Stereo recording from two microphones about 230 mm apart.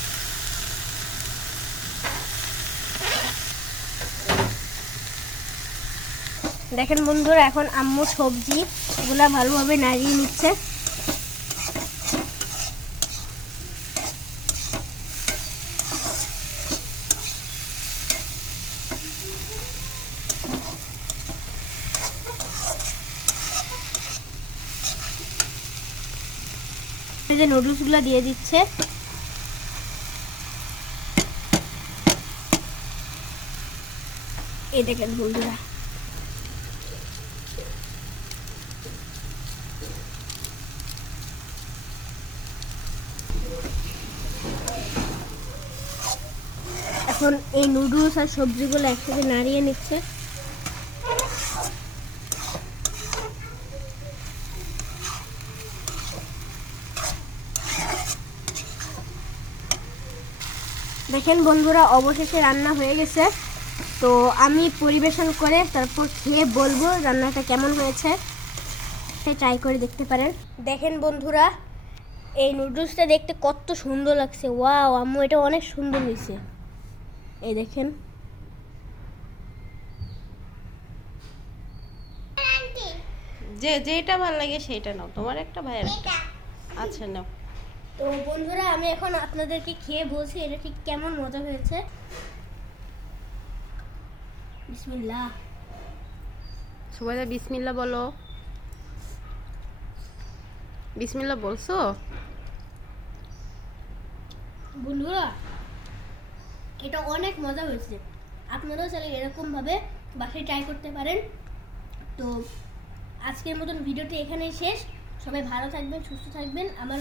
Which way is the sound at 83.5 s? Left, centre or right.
Centre.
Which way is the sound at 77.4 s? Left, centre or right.
Centre.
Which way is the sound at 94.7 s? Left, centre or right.
Centre.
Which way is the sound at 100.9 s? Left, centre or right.
Centre.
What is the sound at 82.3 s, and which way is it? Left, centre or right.
Child singing, centre.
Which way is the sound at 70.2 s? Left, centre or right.
Centre.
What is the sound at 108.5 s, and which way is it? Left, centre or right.
A woman's voice, right.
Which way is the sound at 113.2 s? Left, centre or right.
Right.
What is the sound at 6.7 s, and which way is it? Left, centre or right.
Speech, centre.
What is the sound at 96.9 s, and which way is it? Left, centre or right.
Speech, centre.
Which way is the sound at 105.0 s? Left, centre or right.
Right.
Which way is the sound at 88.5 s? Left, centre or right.
Right.